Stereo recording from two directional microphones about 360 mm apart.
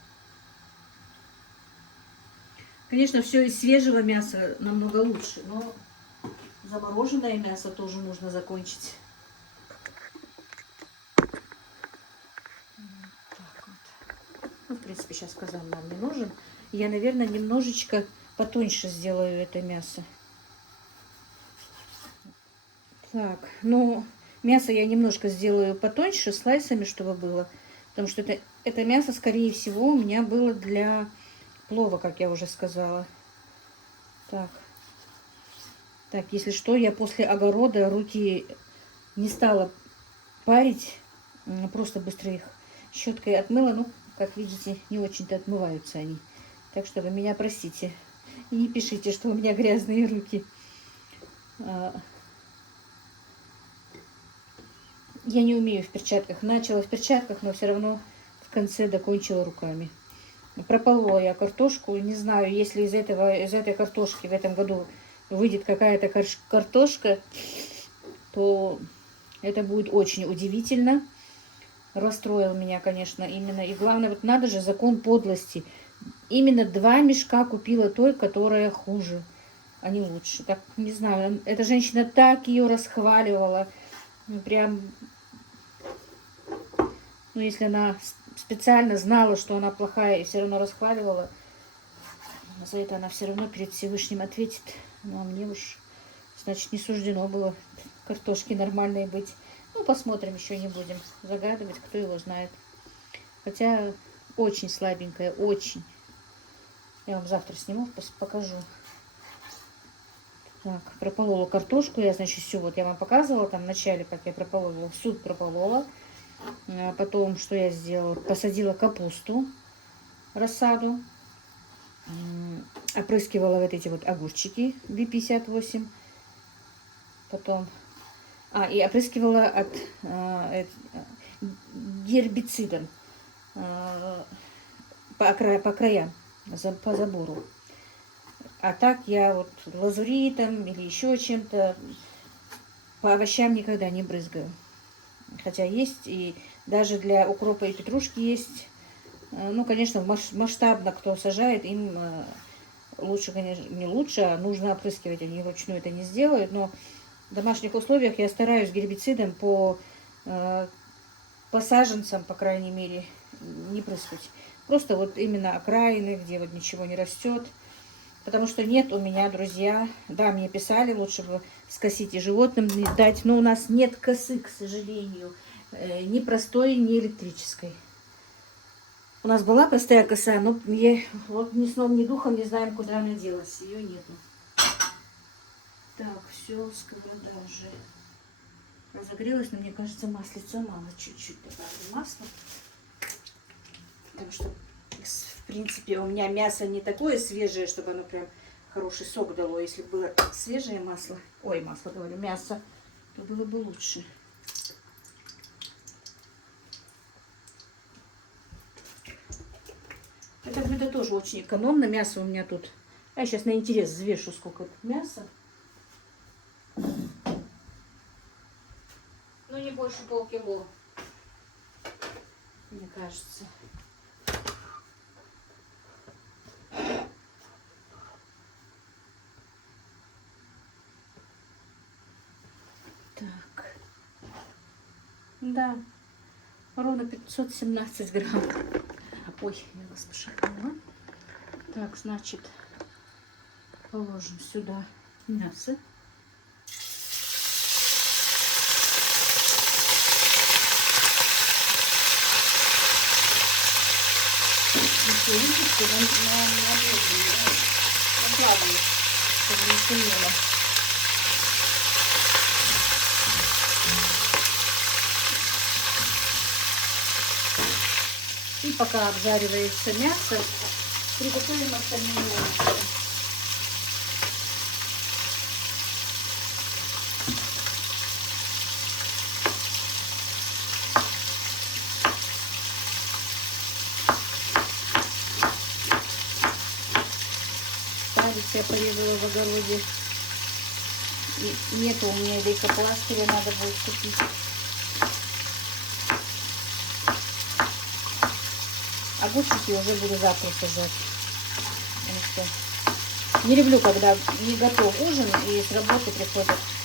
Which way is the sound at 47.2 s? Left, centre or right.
Right.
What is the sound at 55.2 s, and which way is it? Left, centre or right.
Speech, right.